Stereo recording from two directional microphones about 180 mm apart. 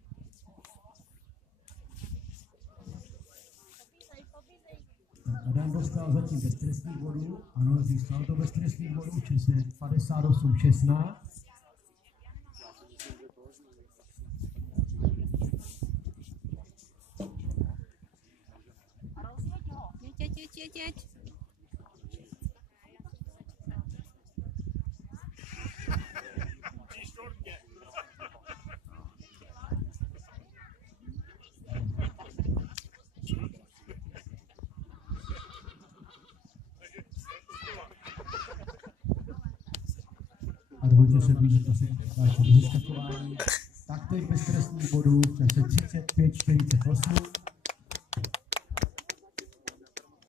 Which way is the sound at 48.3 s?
30° left (ahead or behind).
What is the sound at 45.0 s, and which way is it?
Speech, 45° right (ahead or behind).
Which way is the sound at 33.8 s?
35° right (ahead or behind).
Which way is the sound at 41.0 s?
30° right (ahead or behind).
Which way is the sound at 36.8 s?
30° right (ahead or behind).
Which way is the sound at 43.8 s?
35° right (ahead or behind).